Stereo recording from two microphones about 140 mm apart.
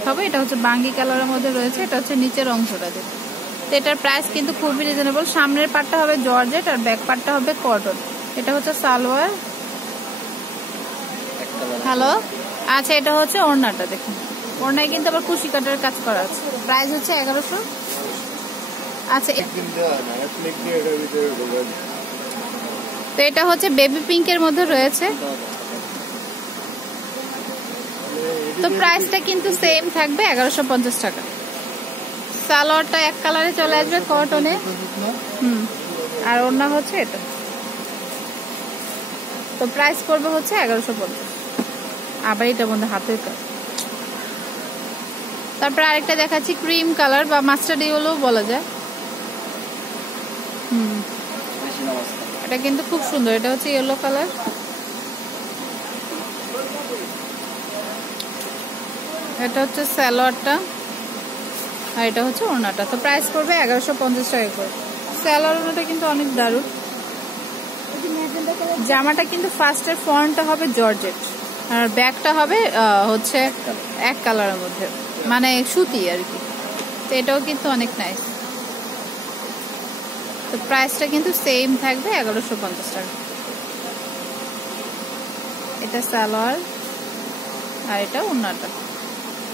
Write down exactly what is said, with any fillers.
হবে। এটা হচ্ছে বাঙ্গি কালারের মধ্যে রয়েছে, এটা হচ্ছে নিচের অংশটা যেটা। তো এটার প্রাইস কিন্তু খুবই রিজনেবল। সামনের পার্টটা হবে জর্জেট আর ব্যাক পার্টটা হবে কটন। এটা হচ্ছে সালোয়ার। হ্যালো, আচ্ছা এটা হচ্ছে ওড়নাটা, দেখুন ওড়নায় কিন্তু আবার কুশি কাটার কাজ করা আছে। প্রাইস হচ্ছে এগারোশো। আচ্ছা তো এটা হচ্ছে বেবি পিঙ্কের মধ্যে রয়েছে। তো প্রাইসটা কিন্তু সেম থাকবে এগারোশো পঞ্চাশ টাকা। সালোয়ারটা এক কালারে চলে আসবে কটনে, হুম আর ওড়না হচ্ছে এটা। তো প্রাইস পড়বে হচ্ছে এগারোশো পঞ্চাশ। আবার এটা বন্ধু হাতের কাজ। তারপর আরেকটা দেখাচ্ছি ক্রিম কালার বা মাস্টার্ড ইয়েলো বলা যায়। হুম এটা কিন্তু খুব সুন্দর। এটা হচ্ছে ইয়েলো কালার। এটা হচ্ছে সালোয়ারটা আর এটা হচ্ছে ওড়নাটা। তো প্রাইস পড়বে এগারোশো পঞ্চাশ টাকা করে। সালোয়ার ওড়নাটা কিন্তু অনেক দারুণ। জামাটা কিন্তু ফার্স্টের ফ্রন্টটা হবে জর্জেট আর ব্যাকটা হবে হচ্ছে এক কালারের মধ্যে, মানে সুতি আর কি। তো এটাও কিন্তু অনেক নাইস। তো প্রাইসটা কিন্তু সেম থাকবে এগারোশো পঞ্চাশ টাকা। এটা সালোয়ার আর এটা ওড়নাটা।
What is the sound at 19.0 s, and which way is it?
Speech, 20° left (ahead or behind).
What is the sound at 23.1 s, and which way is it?
Speech, 5° left (ahead or behind).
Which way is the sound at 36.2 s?
10° right (ahead or behind).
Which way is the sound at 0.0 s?
10° right (ahead or behind).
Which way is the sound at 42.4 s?
15° right (ahead or behind).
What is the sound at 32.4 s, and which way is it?
Speech, 5° left (ahead or behind).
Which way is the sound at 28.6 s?
10° right (ahead or behind).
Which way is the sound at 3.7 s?
Centre (ahead or behind).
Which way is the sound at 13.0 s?
15° left (ahead or behind).